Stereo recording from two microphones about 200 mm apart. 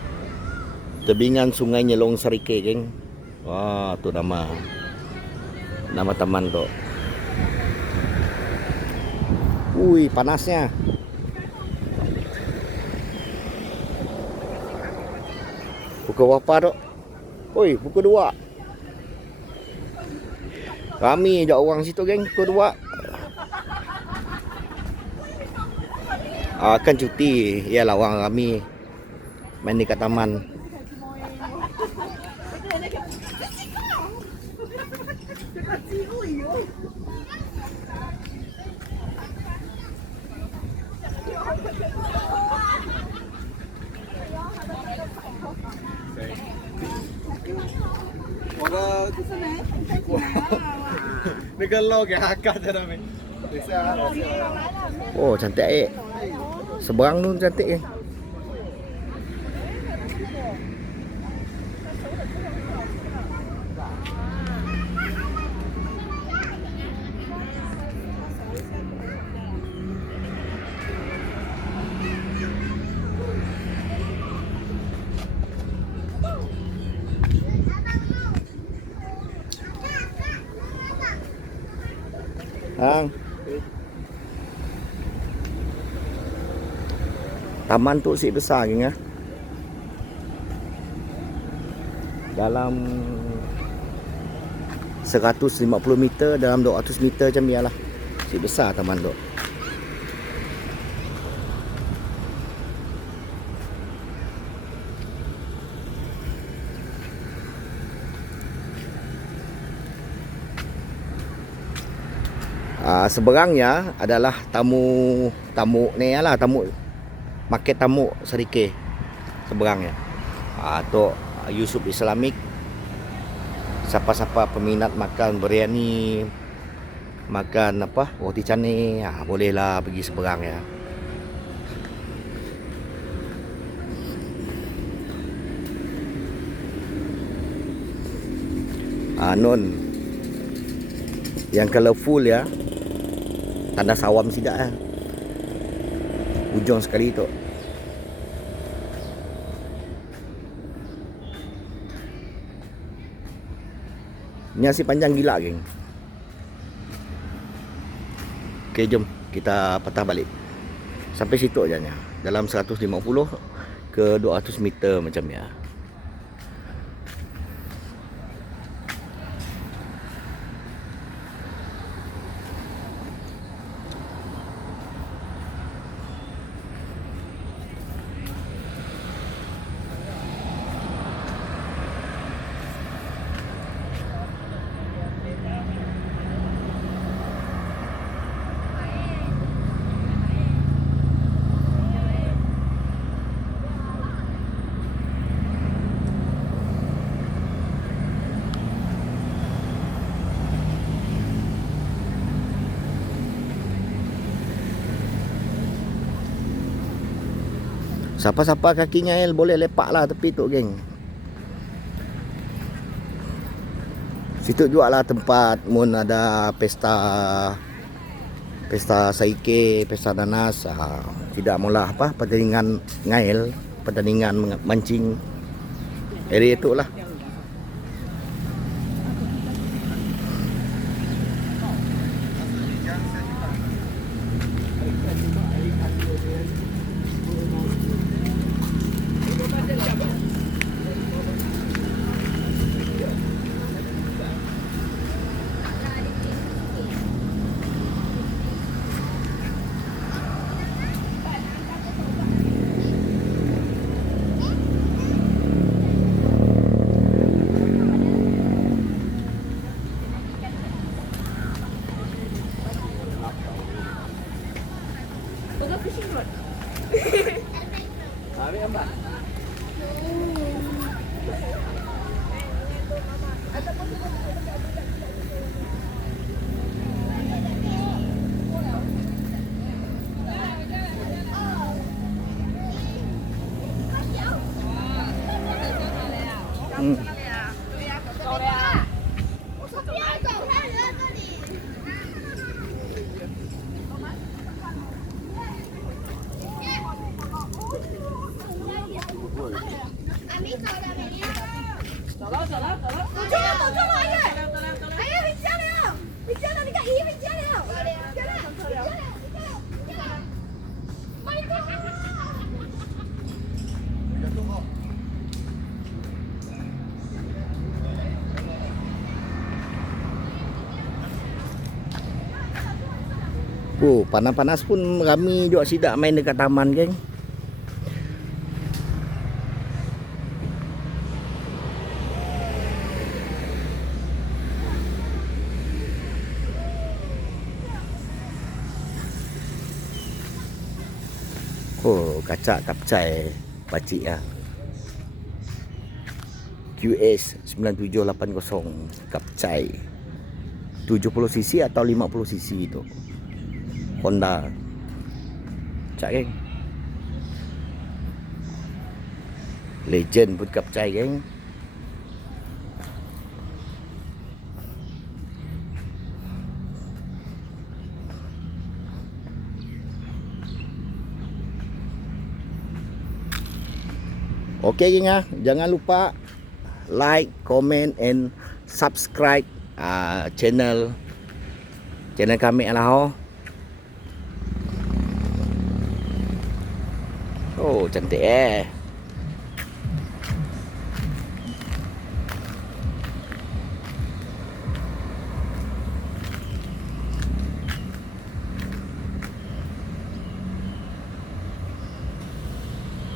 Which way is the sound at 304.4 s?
50° right (ahead or behind).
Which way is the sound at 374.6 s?
20° left (ahead or behind).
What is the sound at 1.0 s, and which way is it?
Speech, 5° left (ahead or behind).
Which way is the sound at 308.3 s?
45° right (ahead or behind).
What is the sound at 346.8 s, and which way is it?
Speech, 10° left (ahead or behind).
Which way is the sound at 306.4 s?
55° right (ahead or behind).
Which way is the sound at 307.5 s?
45° right (ahead or behind).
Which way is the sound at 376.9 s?
10° left (ahead or behind).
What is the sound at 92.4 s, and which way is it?
Speech, 25° left (ahead or behind).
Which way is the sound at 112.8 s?
15° left (ahead or behind).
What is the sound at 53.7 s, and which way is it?
Speech, 35° left (ahead or behind).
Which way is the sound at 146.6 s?
15° left (ahead or behind).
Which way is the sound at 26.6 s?
Centre (ahead or behind).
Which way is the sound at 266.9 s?
60° left (ahead or behind).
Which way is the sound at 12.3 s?
60° left (ahead or behind).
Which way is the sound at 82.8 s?
30° left (ahead or behind).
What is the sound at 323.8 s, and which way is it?
Speech, 25° left (ahead or behind).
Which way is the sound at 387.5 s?
Centre (ahead or behind).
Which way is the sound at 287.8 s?
15° left (ahead or behind).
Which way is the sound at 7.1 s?
60° left (ahead or behind).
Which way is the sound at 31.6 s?
25° left (ahead or behind).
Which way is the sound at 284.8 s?
25° right (ahead or behind).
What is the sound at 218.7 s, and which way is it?
Speech, 15° left (ahead or behind).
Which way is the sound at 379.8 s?
Centre (ahead or behind).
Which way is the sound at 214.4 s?
15° left (ahead or behind).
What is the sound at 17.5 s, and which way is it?
Speech, 10° right (ahead or behind).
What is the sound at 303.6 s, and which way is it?
Children playing, 30° right (ahead or behind).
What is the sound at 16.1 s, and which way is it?
Speech, 5° left (ahead or behind).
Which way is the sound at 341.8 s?
15° left (ahead or behind).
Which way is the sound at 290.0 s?
40° right (ahead or behind).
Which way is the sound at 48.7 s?
30° left (ahead or behind).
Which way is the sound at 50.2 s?
45° left (ahead or behind).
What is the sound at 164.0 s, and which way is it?
Speech, 10° right (ahead or behind).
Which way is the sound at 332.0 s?
35° left (ahead or behind).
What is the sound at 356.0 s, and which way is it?
Speech, 10° left (ahead or behind).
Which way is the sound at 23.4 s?
15° left (ahead or behind).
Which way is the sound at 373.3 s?
10° right (ahead or behind).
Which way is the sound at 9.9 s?
25° left (ahead or behind).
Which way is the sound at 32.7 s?
5° right (ahead or behind).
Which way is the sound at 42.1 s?
30° left (ahead or behind).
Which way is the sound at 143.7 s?
10° left (ahead or behind).